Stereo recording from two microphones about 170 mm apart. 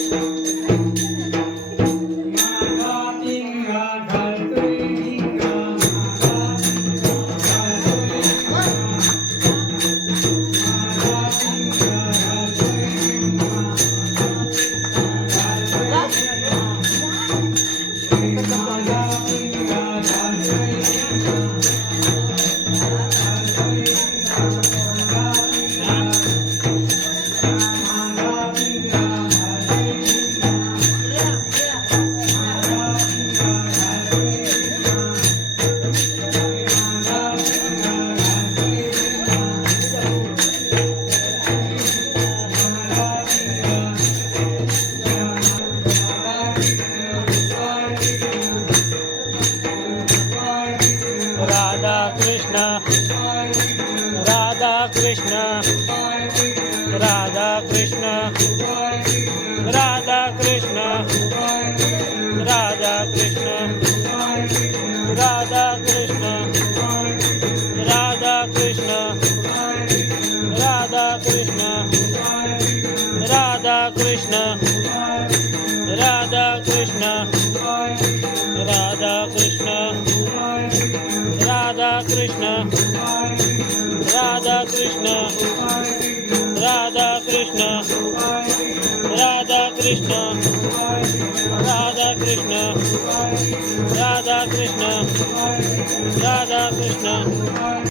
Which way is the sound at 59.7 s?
15° left (ahead or behind).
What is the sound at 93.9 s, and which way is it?
Music, 30° left (ahead or behind).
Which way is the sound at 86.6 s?
30° left (ahead or behind).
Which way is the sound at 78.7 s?
30° left (ahead or behind).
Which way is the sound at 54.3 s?
25° left (ahead or behind).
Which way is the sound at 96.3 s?
30° left (ahead or behind).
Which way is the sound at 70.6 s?
20° left (ahead or behind).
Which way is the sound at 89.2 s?
40° left (ahead or behind).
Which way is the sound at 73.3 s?
15° left (ahead or behind).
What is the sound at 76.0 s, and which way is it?
Jingle bell, 30° left (ahead or behind).